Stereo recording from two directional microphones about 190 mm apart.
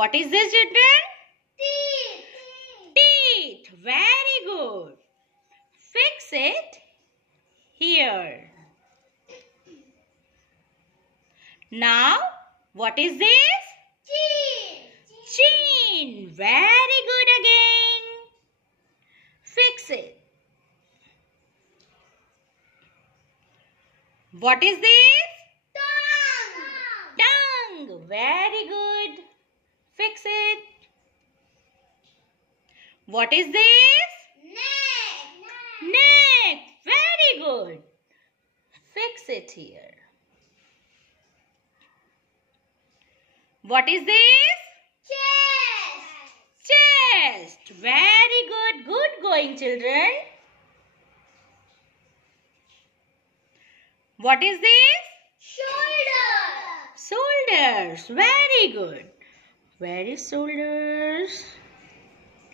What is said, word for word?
What is this, children? Teeth. Teeth. Very good. Fix it here. Now, what is this? Chin. Chin. Very good again. Fix it. What is this? Tongue. Tongue. Very good. Fix it. What is this? Neck. Neck. Very good. Fix it here. What is this? Chest. Chest. Very good. Good going, children. What is this? Shoulder. Shoulders. Very good. Where is shoulders?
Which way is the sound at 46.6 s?
50° right (ahead or behind).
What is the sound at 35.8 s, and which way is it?
Babbling, 60° right (ahead or behind).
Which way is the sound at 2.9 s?
55° right (ahead or behind).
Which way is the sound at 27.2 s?
60° right (ahead or behind).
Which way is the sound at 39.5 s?
55° right (ahead or behind).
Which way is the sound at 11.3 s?
50° right (ahead or behind).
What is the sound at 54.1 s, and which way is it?
A woman's voice, 45° right (ahead or behind).